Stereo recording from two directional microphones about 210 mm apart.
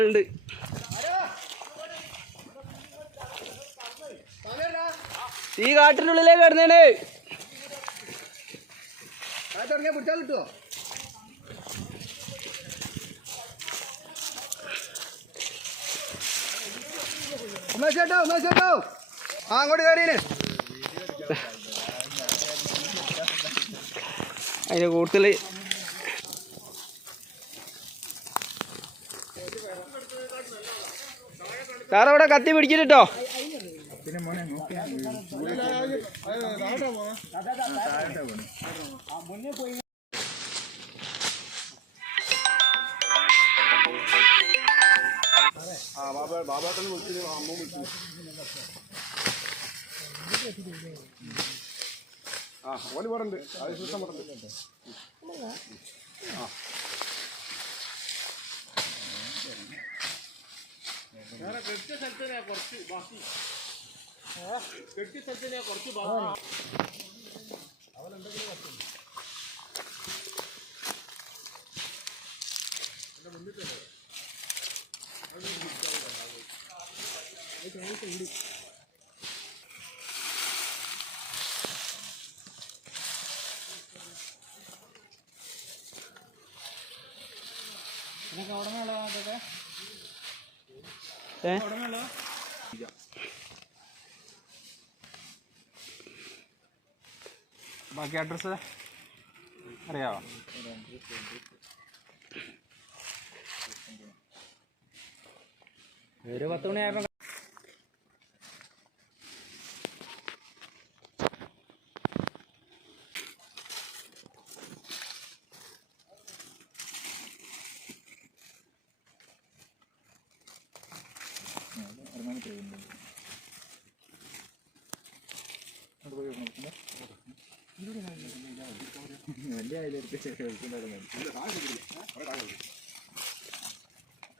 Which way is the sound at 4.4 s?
40° right (ahead or behind).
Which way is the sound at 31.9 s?
Centre (ahead or behind).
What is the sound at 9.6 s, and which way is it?
Speech, 45° right (ahead or behind).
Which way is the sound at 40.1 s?
5° right (ahead or behind).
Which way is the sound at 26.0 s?
Centre (ahead or behind).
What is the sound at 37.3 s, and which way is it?
Speech, 40° left (ahead or behind).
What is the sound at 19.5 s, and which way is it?
Speech, 15° left (ahead or behind).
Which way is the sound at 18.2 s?
20° right (ahead or behind).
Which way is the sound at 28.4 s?
15° left (ahead or behind).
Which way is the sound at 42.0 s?
40° right (ahead or behind).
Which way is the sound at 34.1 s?
50° left (ahead or behind).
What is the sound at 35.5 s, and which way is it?
Speech, 60° left (ahead or behind).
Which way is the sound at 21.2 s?
Centre (ahead or behind).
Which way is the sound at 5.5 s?
10° right (ahead or behind).